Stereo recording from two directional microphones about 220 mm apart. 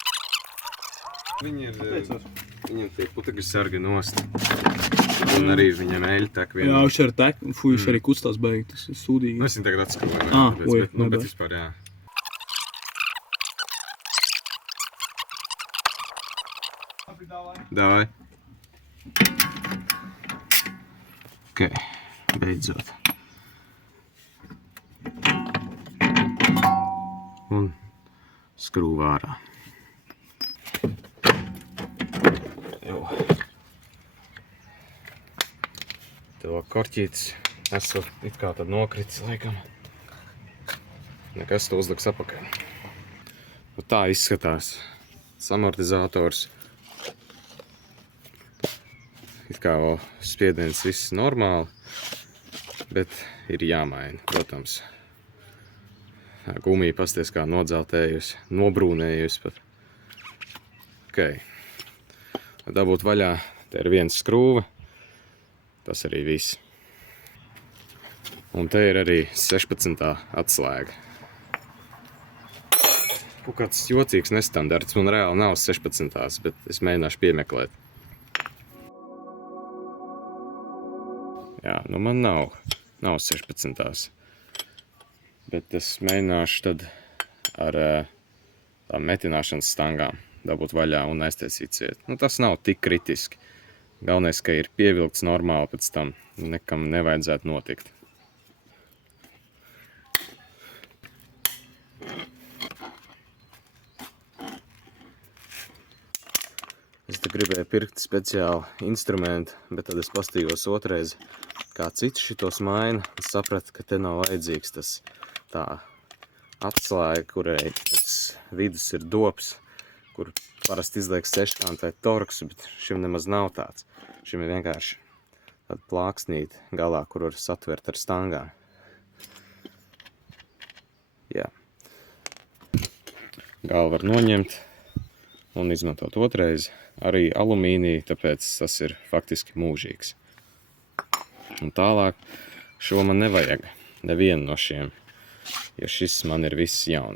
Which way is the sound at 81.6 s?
40° right (ahead or behind).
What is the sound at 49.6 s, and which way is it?
Speech, 50° right (ahead or behind).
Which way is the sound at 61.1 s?
55° right (ahead or behind).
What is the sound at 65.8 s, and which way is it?
Speech, 40° right (ahead or behind).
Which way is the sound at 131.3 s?
15° right (ahead or behind).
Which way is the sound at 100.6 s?
45° right (ahead or behind).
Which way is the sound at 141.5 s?
30° right (ahead or behind).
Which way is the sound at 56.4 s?
50° right (ahead or behind).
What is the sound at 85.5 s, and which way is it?
Speech, 45° right (ahead or behind).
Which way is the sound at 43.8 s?
35° right (ahead or behind).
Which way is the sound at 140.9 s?
15° right (ahead or behind).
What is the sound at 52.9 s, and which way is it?
Speech, 50° right (ahead or behind).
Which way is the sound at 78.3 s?
Centre (ahead or behind).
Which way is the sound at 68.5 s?
35° right (ahead or behind).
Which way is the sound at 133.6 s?
30° right (ahead or behind).